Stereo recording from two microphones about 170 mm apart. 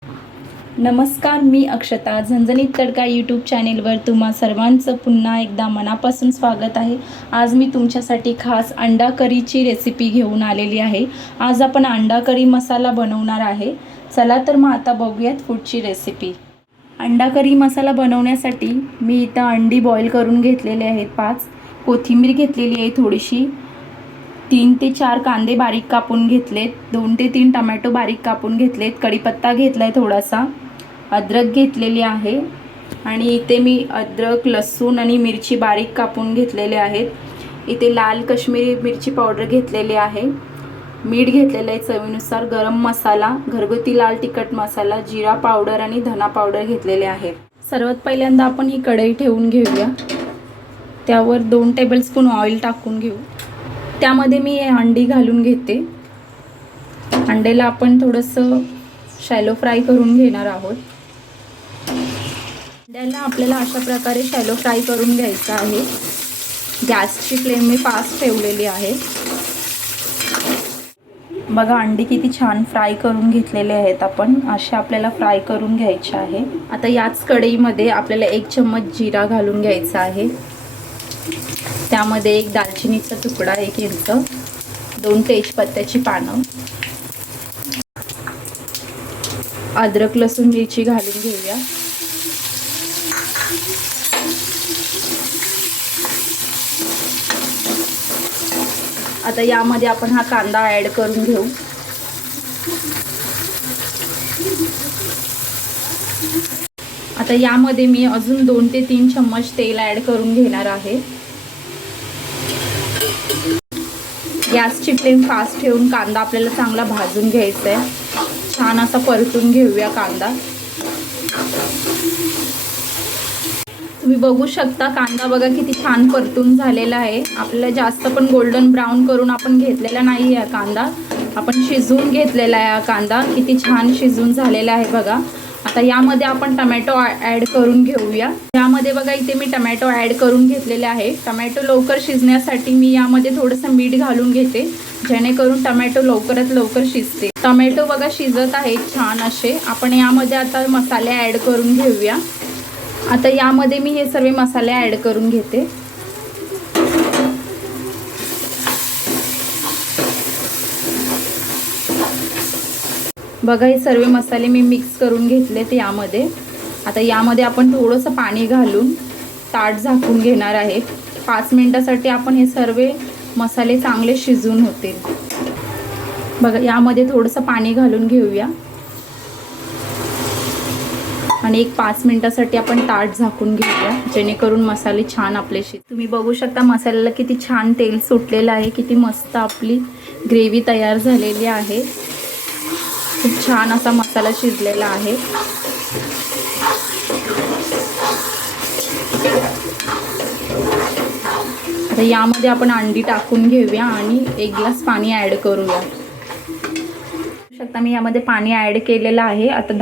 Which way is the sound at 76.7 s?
Centre (ahead or behind).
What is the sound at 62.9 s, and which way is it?
A woman's voice, centre (ahead or behind).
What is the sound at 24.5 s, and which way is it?
A woman's voice, 10° right (ahead or behind).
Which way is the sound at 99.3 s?
5° left (ahead or behind).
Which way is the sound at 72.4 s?
15° left (ahead or behind).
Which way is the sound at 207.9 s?
5° left (ahead or behind).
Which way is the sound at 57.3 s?
5° right (ahead or behind).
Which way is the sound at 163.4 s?
5° right (ahead or behind).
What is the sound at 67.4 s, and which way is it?
A woman's voice, centre (ahead or behind).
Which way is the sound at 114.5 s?
Centre (ahead or behind).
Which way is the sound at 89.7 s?
5° right (ahead or behind).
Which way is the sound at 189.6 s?
5° right (ahead or behind).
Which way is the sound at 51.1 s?
5° right (ahead or behind).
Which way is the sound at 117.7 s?
5° right (ahead or behind).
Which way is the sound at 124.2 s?
Centre (ahead or behind).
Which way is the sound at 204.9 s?
5° right (ahead or behind).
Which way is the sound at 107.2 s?
Centre (ahead or behind).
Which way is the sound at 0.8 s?
25° left (ahead or behind).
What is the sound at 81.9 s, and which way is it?
A woman's voice, centre (ahead or behind).